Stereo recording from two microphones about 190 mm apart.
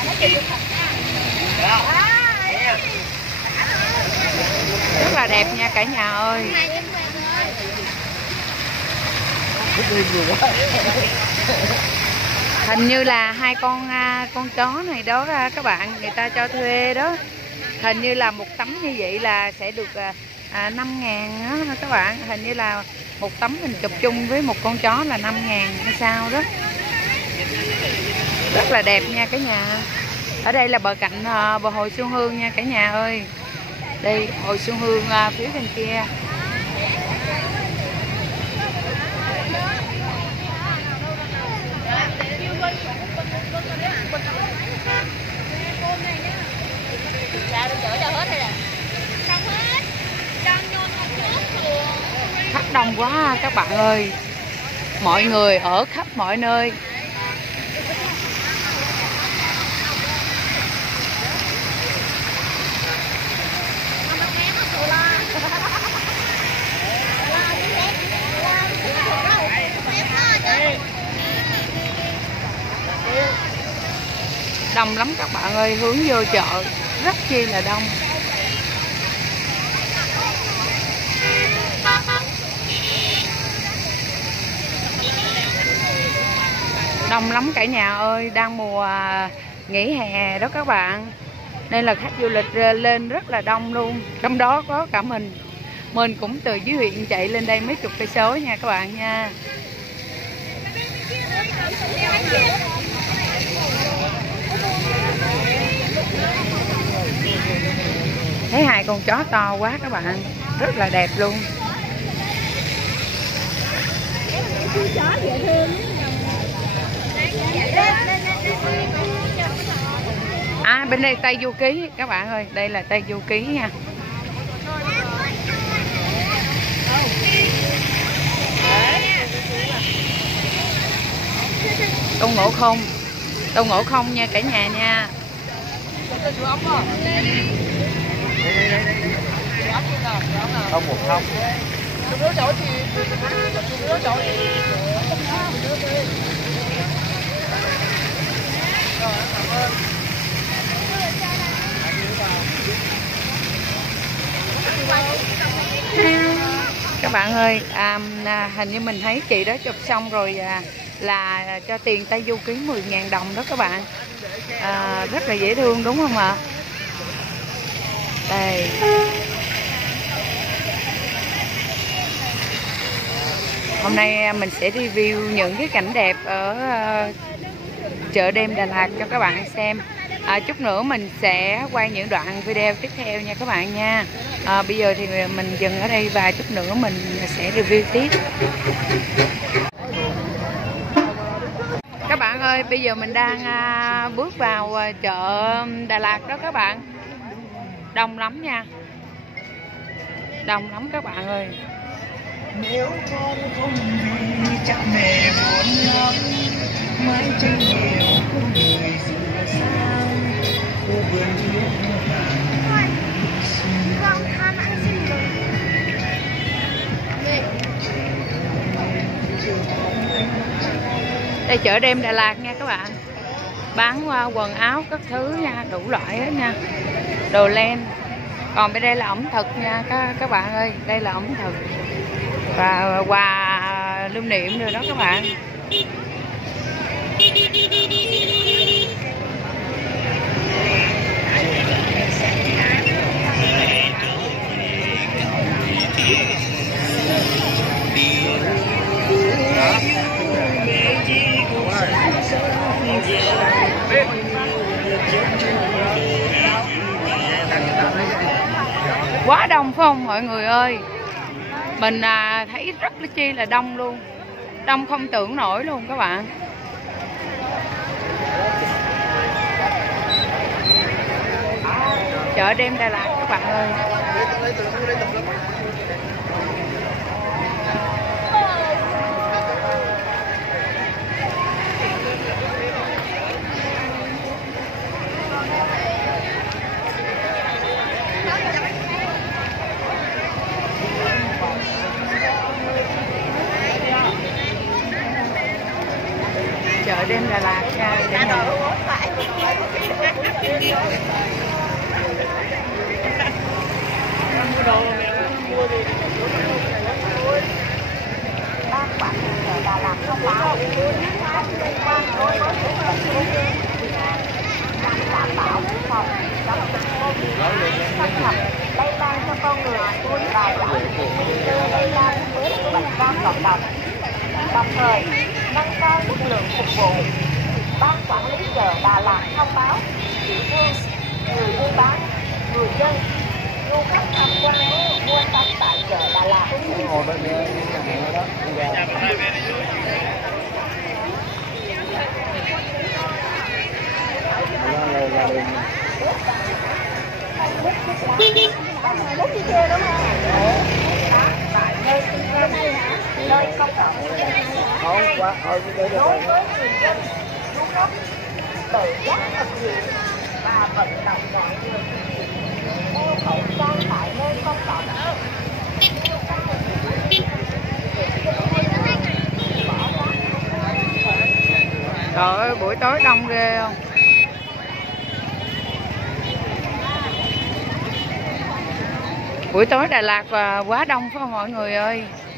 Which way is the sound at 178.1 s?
Centre (ahead or behind).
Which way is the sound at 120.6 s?
5° left (ahead or behind).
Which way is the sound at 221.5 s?
10° left (ahead or behind).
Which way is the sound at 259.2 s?
5° left (ahead or behind).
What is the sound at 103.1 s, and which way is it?
Vehicle, 60° left (ahead or behind).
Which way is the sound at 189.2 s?
60° left (ahead or behind).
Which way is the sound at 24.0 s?
10° right (ahead or behind).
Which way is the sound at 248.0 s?
55° left (ahead or behind).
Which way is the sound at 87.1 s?
5° right (ahead or behind).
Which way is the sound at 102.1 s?
55° right (ahead or behind).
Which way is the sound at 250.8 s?
45° left (ahead or behind).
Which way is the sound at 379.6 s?
Centre (ahead or behind).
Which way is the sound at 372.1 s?
10° left (ahead or behind).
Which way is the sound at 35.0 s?
Centre (ahead or behind).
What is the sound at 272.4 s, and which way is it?
Speech, 5° left (ahead or behind).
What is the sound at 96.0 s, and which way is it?
Speech, 10° right (ahead or behind).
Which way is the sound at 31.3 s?
5° right (ahead or behind).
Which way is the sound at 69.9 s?
55° left (ahead or behind).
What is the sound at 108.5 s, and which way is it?
Speech, 10° left (ahead or behind).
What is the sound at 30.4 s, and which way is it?
Speech, 15° left (ahead or behind).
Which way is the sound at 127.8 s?
40° left (ahead or behind).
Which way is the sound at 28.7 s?
5° left (ahead or behind).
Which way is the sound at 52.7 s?
5° right (ahead or behind).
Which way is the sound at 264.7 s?
5° left (ahead or behind).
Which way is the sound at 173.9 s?
Centre (ahead or behind).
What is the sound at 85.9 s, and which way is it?
Vehicle, 60° left (ahead or behind).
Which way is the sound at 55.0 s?
Centre (ahead or behind).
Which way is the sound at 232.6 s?
10° left (ahead or behind).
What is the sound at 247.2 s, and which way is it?
Music, 45° left (ahead or behind).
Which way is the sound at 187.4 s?
55° right (ahead or behind).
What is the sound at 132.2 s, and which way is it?
Speech, 5° left (ahead or behind).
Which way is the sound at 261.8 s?
Centre (ahead or behind).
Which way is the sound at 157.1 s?
5° right (ahead or behind).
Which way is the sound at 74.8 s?
Centre (ahead or behind).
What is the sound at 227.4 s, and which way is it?
Speech, centre (ahead or behind).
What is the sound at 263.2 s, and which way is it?
A woman's voice, centre (ahead or behind).